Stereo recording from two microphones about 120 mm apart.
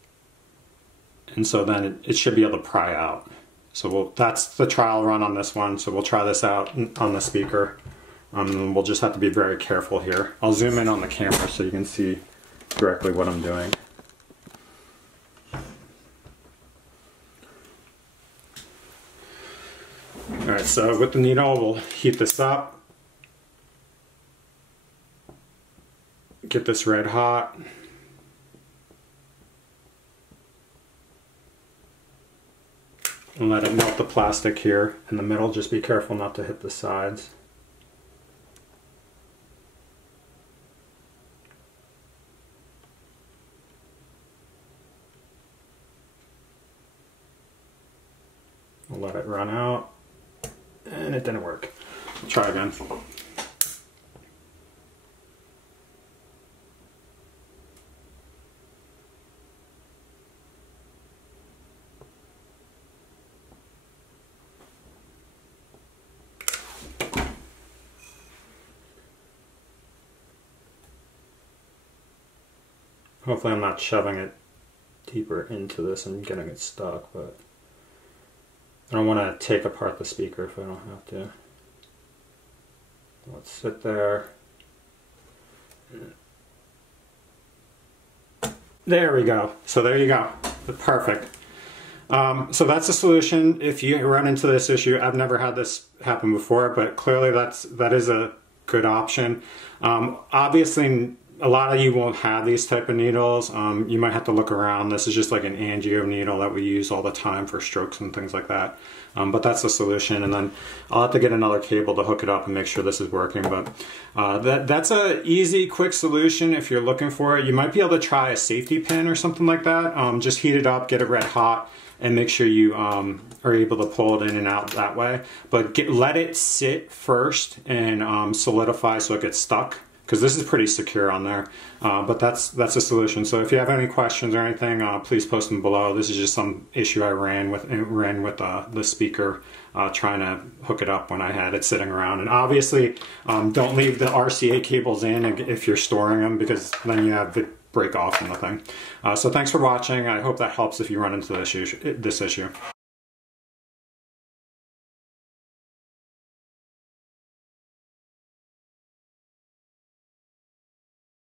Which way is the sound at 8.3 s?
35° right (ahead or behind).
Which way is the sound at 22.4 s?
65° right (ahead or behind).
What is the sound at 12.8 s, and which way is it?
Speech, 10° left (ahead or behind).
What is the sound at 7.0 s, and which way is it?
Speech, 20° right (ahead or behind).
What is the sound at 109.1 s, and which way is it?
Speech, 40° right (ahead or behind).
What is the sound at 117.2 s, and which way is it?
Speech, 30° right (ahead or behind).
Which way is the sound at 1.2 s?
40° right (ahead or behind).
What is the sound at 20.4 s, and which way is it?
Speech, 45° right (ahead or behind).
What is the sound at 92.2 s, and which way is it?
Speech, 45° right (ahead or behind).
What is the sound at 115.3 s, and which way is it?
Speech, 40° right (ahead or behind).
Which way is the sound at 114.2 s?
40° right (ahead or behind).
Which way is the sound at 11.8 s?
5° right (ahead or behind).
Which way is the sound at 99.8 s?
45° right (ahead or behind).